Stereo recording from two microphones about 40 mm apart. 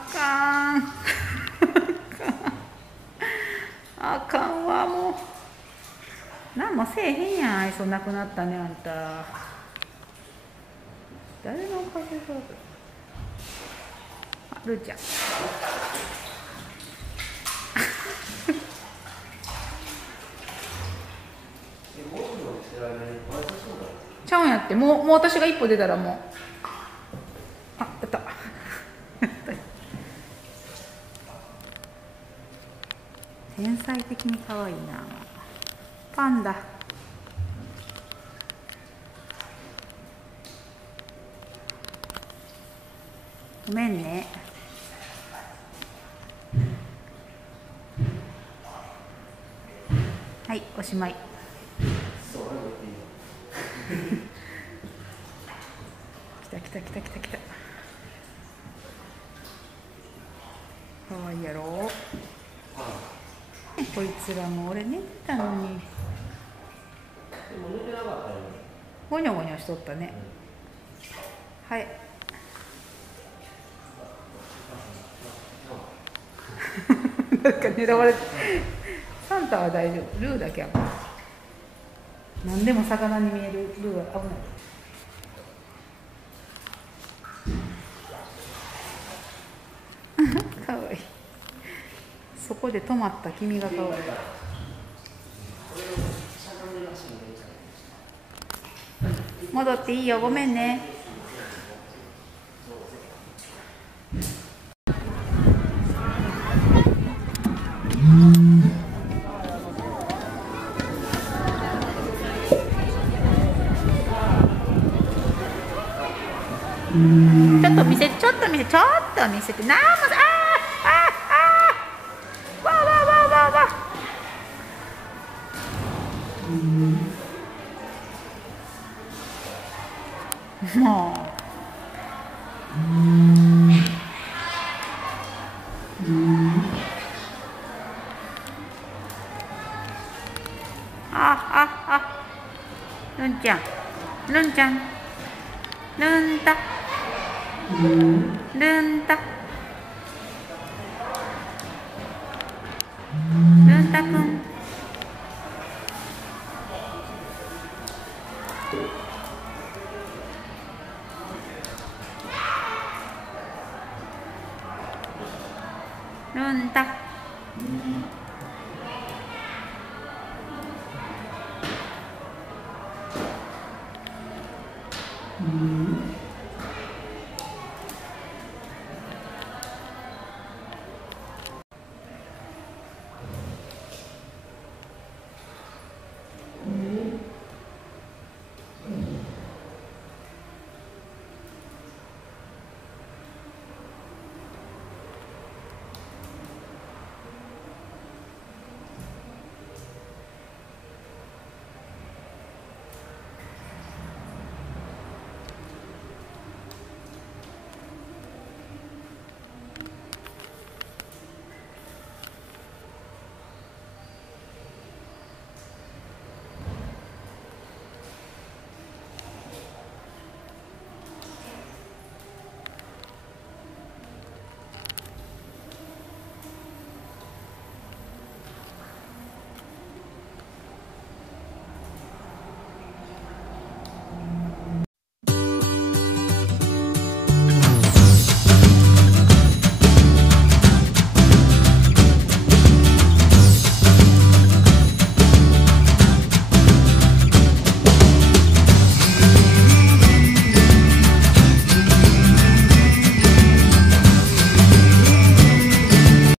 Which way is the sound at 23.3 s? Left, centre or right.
Centre.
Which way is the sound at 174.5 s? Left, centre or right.
Centre.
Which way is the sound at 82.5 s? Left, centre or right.
Centre.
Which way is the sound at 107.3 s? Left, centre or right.
Left.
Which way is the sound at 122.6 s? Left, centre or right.
Centre.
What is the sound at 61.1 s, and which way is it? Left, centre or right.
Speech, centre.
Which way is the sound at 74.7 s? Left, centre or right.
Centre.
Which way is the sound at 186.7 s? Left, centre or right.
Centre.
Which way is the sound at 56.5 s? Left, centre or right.
Centre.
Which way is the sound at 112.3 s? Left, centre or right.
Centre.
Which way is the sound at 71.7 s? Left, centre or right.
Centre.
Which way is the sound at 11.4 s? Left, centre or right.
Centre.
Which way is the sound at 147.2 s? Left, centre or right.
Centre.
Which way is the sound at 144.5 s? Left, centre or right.
Centre.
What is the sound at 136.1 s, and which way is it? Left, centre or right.
Livestock, centre.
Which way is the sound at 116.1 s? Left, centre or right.
Centre.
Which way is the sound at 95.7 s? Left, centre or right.
Centre.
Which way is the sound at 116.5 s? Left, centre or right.
Centre.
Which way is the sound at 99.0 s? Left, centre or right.
Centre.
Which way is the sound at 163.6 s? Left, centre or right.
Centre.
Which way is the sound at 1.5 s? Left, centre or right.
Centre.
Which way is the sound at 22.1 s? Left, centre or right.
Centre.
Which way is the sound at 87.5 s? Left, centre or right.
Centre.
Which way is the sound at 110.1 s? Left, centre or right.
Centre.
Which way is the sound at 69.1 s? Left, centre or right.
Centre.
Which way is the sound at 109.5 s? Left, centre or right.
Centre.